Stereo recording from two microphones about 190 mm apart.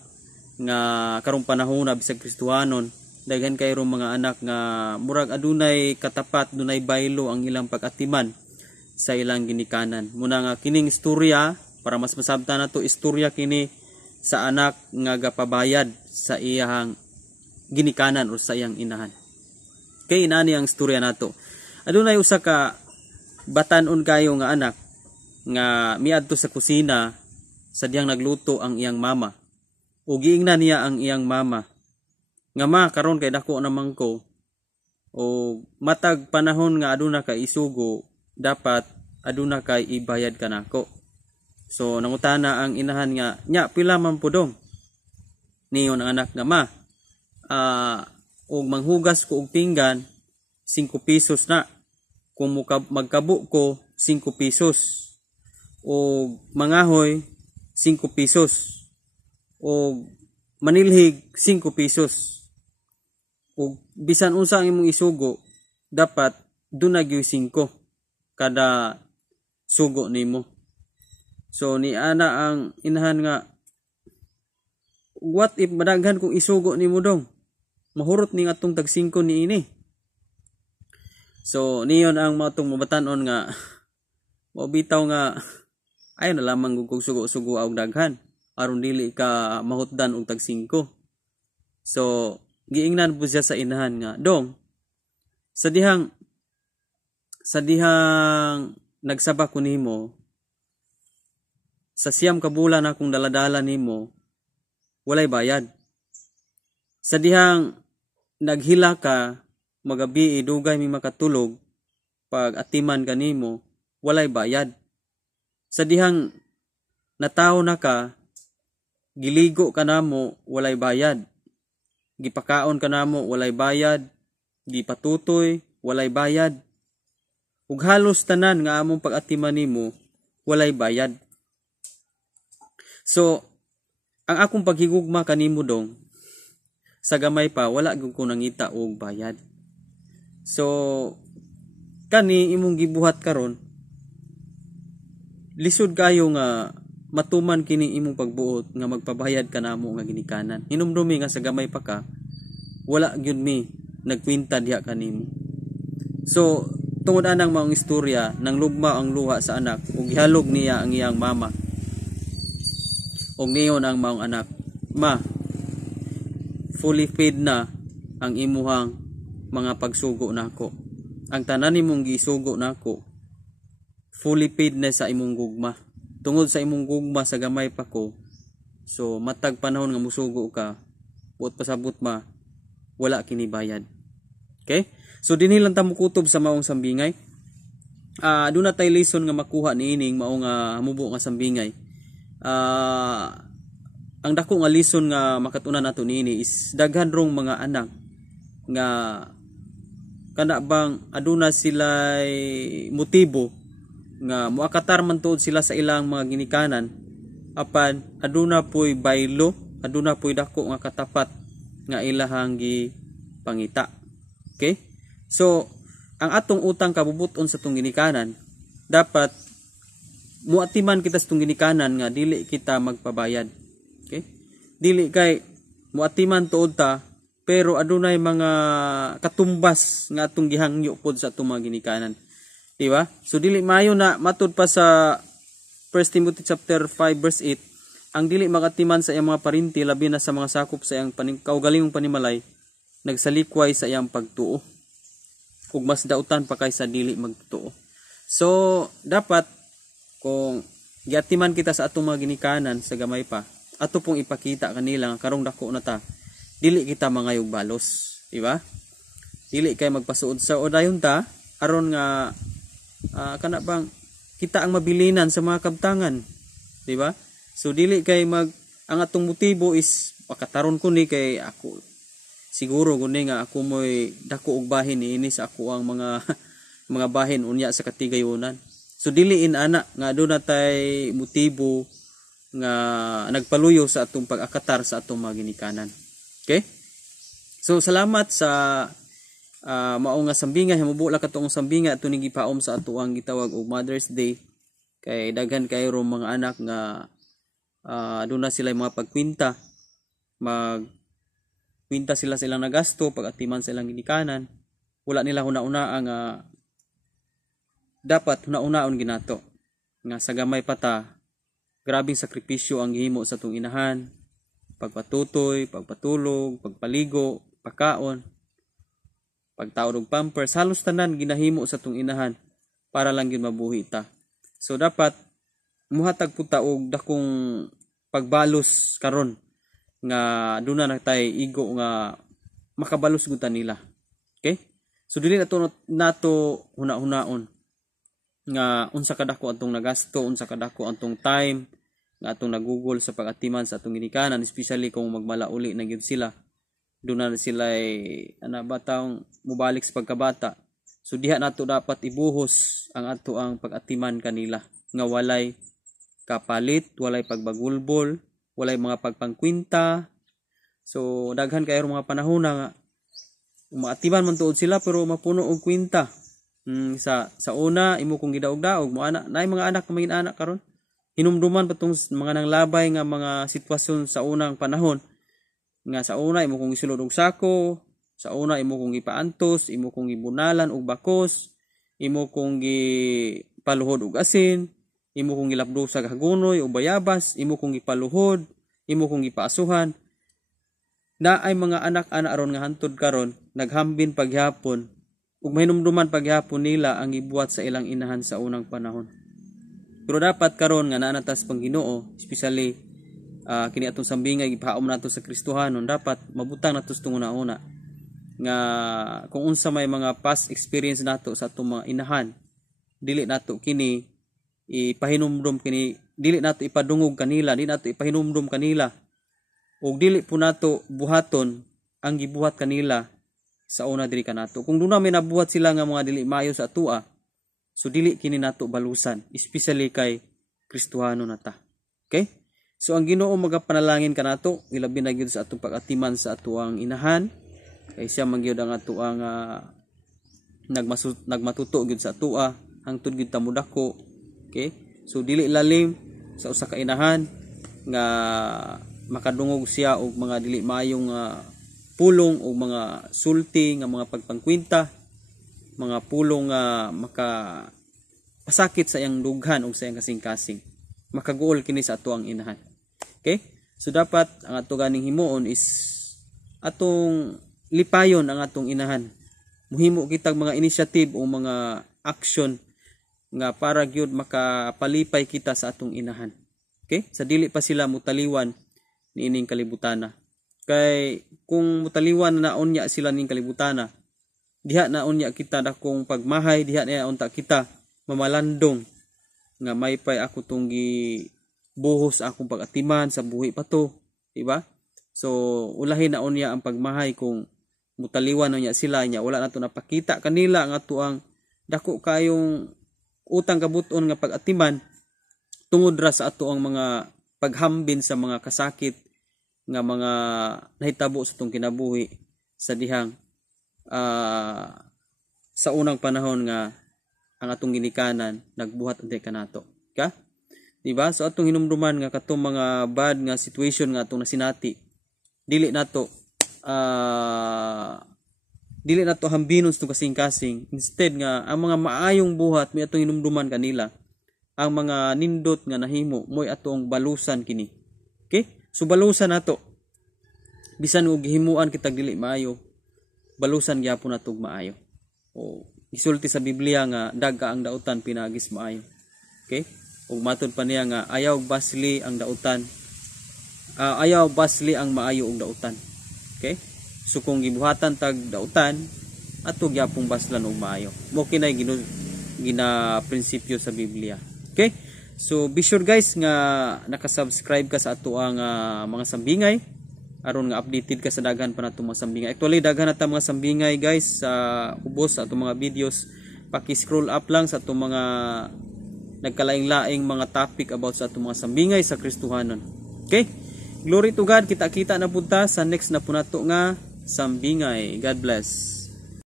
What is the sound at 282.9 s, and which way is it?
Speech, 5° right (ahead or behind).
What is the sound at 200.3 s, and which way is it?
A man's voice, 5° right (ahead or behind).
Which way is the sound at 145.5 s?
10° right (ahead or behind).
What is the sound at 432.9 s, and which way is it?
A man's voice, 10° right (ahead or behind).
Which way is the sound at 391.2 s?
5° right (ahead or behind).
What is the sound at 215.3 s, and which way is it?
A man's voice, 10° right (ahead or behind).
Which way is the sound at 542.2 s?
5° right (ahead or behind).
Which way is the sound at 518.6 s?
10° right (ahead or behind).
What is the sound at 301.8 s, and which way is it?
Speech, 5° right (ahead or behind).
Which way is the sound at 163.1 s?
5° right (ahead or behind).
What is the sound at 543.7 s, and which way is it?
A man's voice, 5° right (ahead or behind).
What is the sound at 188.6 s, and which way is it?
A man's voice, 5° right (ahead or behind).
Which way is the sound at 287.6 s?
Centre (ahead or behind).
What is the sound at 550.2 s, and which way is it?
A man's voice, 5° right (ahead or behind).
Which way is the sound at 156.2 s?
10° right (ahead or behind).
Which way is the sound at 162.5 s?
30° left (ahead or behind).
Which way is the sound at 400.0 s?
10° right (ahead or behind).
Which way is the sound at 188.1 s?
5° right (ahead or behind).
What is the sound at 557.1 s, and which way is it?
A man's voice, 5° right (ahead or behind).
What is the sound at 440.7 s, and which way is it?
A man's voice, 10° right (ahead or behind).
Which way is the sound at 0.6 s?
10° right (ahead or behind).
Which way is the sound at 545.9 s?
10° right (ahead or behind).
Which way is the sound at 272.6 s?
5° right (ahead or behind).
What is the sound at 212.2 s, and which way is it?
A man's voice, 5° right (ahead or behind).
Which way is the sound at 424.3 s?
10° right (ahead or behind).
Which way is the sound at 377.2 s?
Centre (ahead or behind).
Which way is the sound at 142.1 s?
5° right (ahead or behind).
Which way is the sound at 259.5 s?
5° right (ahead or behind).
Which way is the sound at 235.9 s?
5° right (ahead or behind).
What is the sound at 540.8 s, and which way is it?
Speech, 5° right (ahead or behind).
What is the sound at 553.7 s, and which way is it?
A man's voice, 5° right (ahead or behind).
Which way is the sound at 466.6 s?
10° right (ahead or behind).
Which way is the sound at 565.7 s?
5° right (ahead or behind).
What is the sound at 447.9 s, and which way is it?
A man's voice, 5° right (ahead or behind).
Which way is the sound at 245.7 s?
5° right (ahead or behind).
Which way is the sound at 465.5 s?
75° right (ahead or behind).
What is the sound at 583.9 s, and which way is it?
Speech, 5° right (ahead or behind).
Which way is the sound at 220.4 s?
5° right (ahead or behind).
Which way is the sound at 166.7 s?
10° right (ahead or behind).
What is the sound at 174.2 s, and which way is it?
A man's voice, 5° right (ahead or behind).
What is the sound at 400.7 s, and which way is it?
A man's voice, 5° right (ahead or behind).